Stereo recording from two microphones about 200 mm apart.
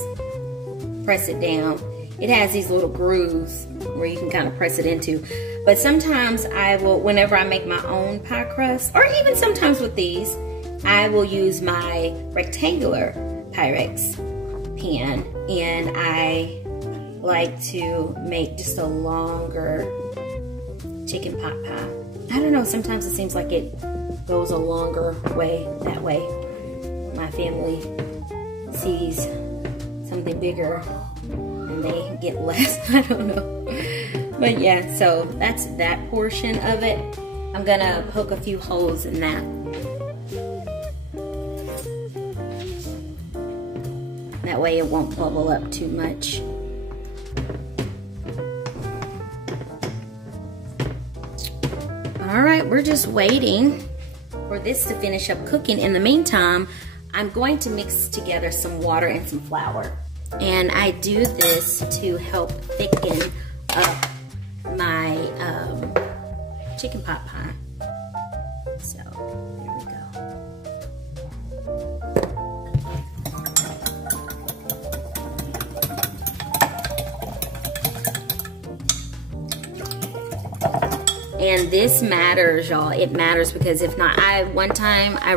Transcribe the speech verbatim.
press it down. It has these little grooves where you can kind of press it into. But sometimes I will, whenever I make my own pie crust, or even sometimes with these, I will use my rectangular Pyrex pan, and I like to make just a longer chicken pot pie. I don't know, sometimes it seems like it goes a longer way that way. My family sees something bigger and they get less, I don't know. But yeah, so that's that portion of it. I'm gonna poke a few holes in that. That way it won't bubble up too much. All right, we're just waiting for this to finish up cooking. In the meantime, I'm going to mix together some water and some flour. And I do this to help thicken up my um, chicken pot pie. So, there we go. And this matters, y'all. It matters because if not, I one time I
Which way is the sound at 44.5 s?
50° right (ahead or behind).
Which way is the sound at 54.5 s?
45° right (ahead or behind).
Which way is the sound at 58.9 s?
45° right (ahead or behind).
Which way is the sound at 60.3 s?
60° right (ahead or behind).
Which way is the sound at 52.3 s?
60° right (ahead or behind).